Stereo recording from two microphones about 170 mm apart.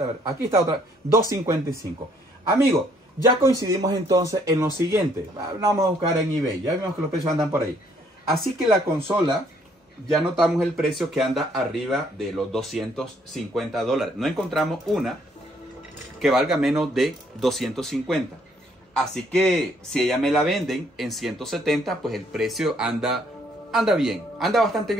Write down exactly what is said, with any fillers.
A ver, aquí está otra, dos cincuenta y cinco. Amigos, ya coincidimos entonces en lo siguiente. Vamos a buscar en eBay, ya vimos que los precios andan por ahí. Así que la consola, ya notamos el precio que anda arriba de los doscientos cincuenta dólares. No encontramos una que valga menos de doscientos cincuenta. Así que si ella me la venden en ciento setenta, pues el precio anda, anda bien, anda bastante bien.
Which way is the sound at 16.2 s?
Centre (ahead or behind).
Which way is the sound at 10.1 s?
Centre (ahead or behind).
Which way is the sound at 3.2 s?
20° right (ahead or behind).